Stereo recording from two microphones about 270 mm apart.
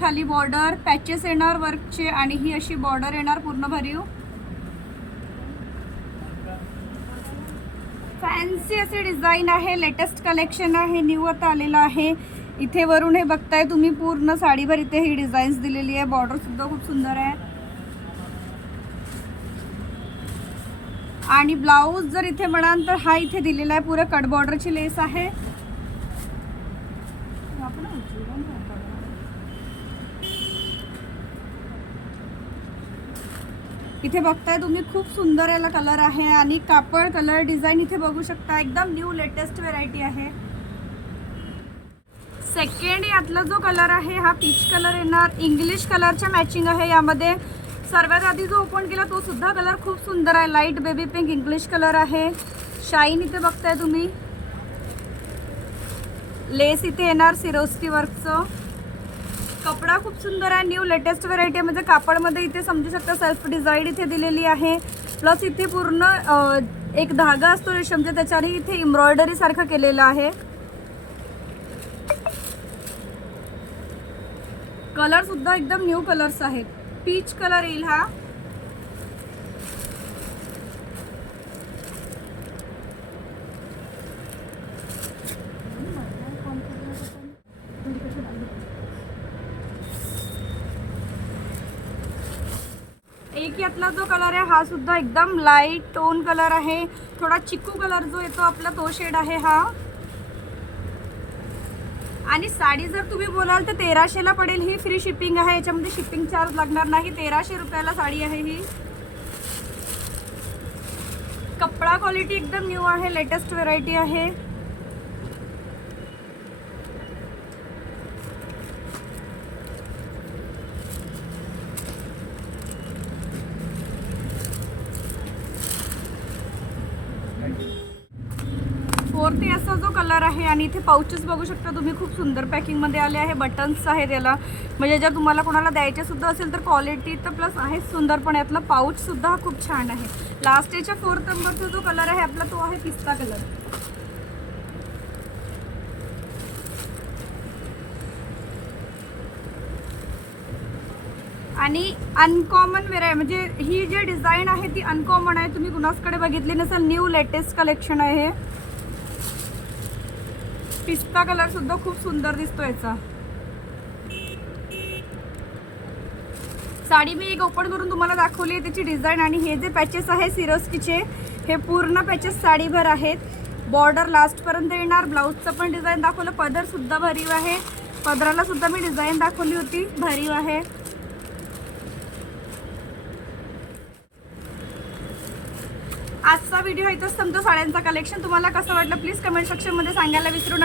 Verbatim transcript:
खाली border patches येणार वर्कचे आणि ही अशी बॉर्डर येणार पूर्ण भरीव. फॅन्सी असे डिझाइन आहे, लेटेस्ट कलेक्शन आहे, न्यू आता आलेलं आहे. इथे वरून हे बघताय तुम्ही पूर्ण साडीभर इथे ही डिझाईन्स दिलेली आहे. बॉर्डर सुद्धा खूप सुंदर आहे आणि ब्लाउज जर इथे म्हणाल तर हा इथे दिलेला आहे. पुरा कट बॉर्डरची लेस आहे. इथे बघताय तुम्ही खूप सुंदर याला कलर आहे आणि कापड कलर डिझाइन इथे बघू शकता. एकदम न्यू लेटेस्ट व्हेरायटी आहे. सेकंड यातला जो कलर आहे हा पीच कलर येणार. इंग्लिश कलरच्या मॅचिंग आहे यामध्ये. सर्वात आधी जो ओपन केला तो सुद्धा कलर खूप सुंदर आहे. Light baby pink English colour आहे. शाईन इथे बघताय तुम्ही. लेस इथे येणार सिरोस्की वर्कचं. कपडा खूप सुंदर आहे. न्यू लेटेस्ट व्हेरायटी म्हणजे कापडमध्ये इथे समजू शकता सेल्फ डिझाईन इथे दिलेली आहे. प्लस इथे पूर्ण एक धागा असतो रेशमचा त्याच्याने इथे एम्ब्रॉयडरी सारखं केलेलं आहे. कलर सुद्धा एकदम न्यू कलर्स आहेत. पीच कलर येईल हा. एक यातला जो कलर आहे हा सुद्धा एकदम लाईट टोन कलर आहे. थोडा चिकू कलर जो येतो आपला तो शेड आहे हा. आणि साडी जर तुम्ही बोलाल तर तेराशेला पडेल. ही फ्री शिपिंग आहे. याच्यामध्ये शिपिंग चार्ज लागणार नाही. तेराशे रुपयाला साडी आहे ही. कपडा क्वालिटी एकदम न्यू आहे. लेटेस्ट व्हेरायटी आहे. फोर्थ असा जो कलर आहे आणि इथे पाउचेस बघू शकता तुम्ही. खूप सुंदर पॅकिंगमध्ये आले आहे. बटन्स आहेत याला. म्हणजे जर तुम्हाला कोणाला द्यायचे सुद्धा असेल तर क्वालिटी तर प्लस आहे सुंदर. पण यातला पाऊच सुद्धा खूप छान आहे. लास्ट याच्या फोर्थ नंबरचा जो कलर आहे आपला तो आहे पिस्ता कलर. आणि अनकॉमन वेराय म्हणजे ही जी डिझाईन आहे ती अनकॉमन आहे. तुम्ही कुणाकडे बघितली नसेल. न्यू लेटेस्ट कलेक्शन आहे. पिस्ता कलर सुद्धा खूप सुंदर दिसतो याचा. साडी मी एक ओपन करून तुम्हाला दाखवली आहे त्याची डिझाईन. आणि हे जे पॅचेस आहे सिरोस्कीचे हे पूर्ण पॅचेस साडीभर आहेत. बॉर्डर लास्टपर्यंत येणार. ब्लाऊजचं पण डिझाईन दाखवलं. पदर सुद्धा भरीव आहे. पदराला सुद्धा मी डिझाईन दाखवली होती. भरीव आहे. आजचा व्हिडिओ इथंच संपतो. साड्यांचा कलेक्शन तुम्हाला कसं वाटलं प्लीज कमेंट सेक्शनमध्ये सांगायला विसरू नका.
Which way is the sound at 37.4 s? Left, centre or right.
Centre.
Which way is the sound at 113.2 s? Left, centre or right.
Centre.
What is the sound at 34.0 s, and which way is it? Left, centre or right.
A woman's voice, centre.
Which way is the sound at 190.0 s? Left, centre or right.
Centre.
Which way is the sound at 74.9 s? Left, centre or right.
Centre.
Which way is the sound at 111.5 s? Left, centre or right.
Centre.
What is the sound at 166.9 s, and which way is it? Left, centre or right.
Speech, centre.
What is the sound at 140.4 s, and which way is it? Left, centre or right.
Speech, centre.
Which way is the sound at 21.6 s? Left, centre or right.
Centre.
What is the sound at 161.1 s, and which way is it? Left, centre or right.
A woman's voice, centre.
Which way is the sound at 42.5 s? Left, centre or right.
Centre.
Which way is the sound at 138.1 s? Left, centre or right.
Centre.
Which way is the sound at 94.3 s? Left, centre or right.
Centre.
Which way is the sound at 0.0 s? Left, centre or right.
Centre.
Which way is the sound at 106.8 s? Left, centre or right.
Centre.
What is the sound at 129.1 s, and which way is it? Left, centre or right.
Vehicle, centre.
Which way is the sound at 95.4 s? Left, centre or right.
Centre.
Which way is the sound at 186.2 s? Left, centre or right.
Centre.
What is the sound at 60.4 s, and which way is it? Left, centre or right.
Speech, centre.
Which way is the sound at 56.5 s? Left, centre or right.
Centre.